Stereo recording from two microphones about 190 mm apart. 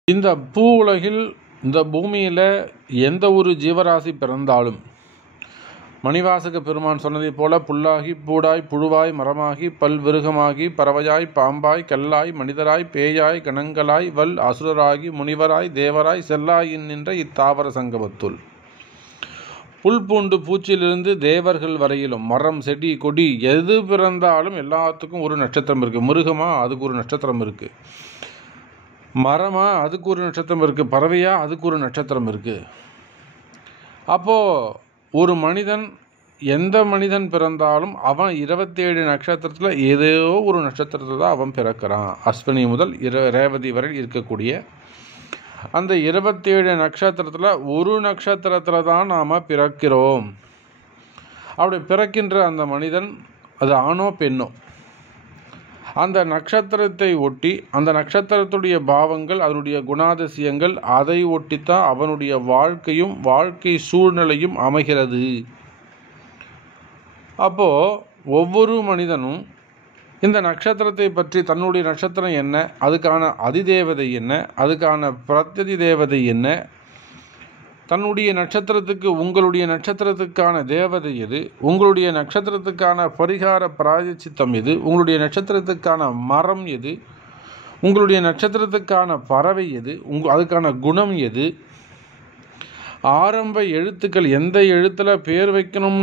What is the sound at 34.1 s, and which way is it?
A man's voice, 25° right (ahead or behind).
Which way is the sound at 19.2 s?
30° right (ahead or behind).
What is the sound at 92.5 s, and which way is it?
A man's voice, 25° right (ahead or behind).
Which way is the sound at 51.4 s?
20° right (ahead or behind).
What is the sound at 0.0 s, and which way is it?
A man's voice, 25° right (ahead or behind).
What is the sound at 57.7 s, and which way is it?
A man's voice, 30° right (ahead or behind).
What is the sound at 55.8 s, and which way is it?
A man's voice, 25° right (ahead or behind).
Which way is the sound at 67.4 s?
25° right (ahead or behind).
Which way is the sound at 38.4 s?
30° right (ahead or behind).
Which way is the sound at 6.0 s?
25° right (ahead or behind).